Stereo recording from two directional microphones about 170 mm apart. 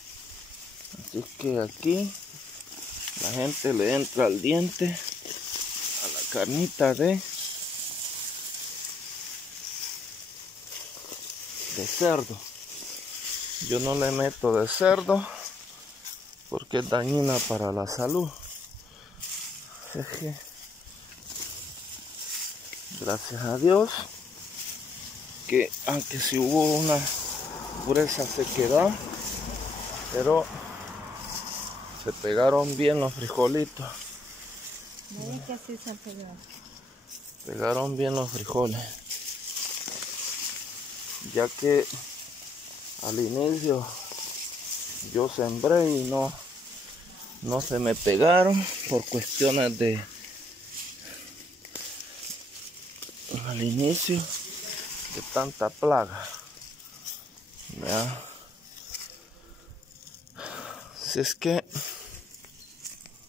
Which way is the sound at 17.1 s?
20° right (ahead or behind).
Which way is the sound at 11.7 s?
5° left (ahead or behind).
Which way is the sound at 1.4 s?
5° left (ahead or behind).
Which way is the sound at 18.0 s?
Centre (ahead or behind).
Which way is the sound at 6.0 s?
Centre (ahead or behind).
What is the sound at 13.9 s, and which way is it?
Speech, 10° right (ahead or behind).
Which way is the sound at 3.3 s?
10° right (ahead or behind).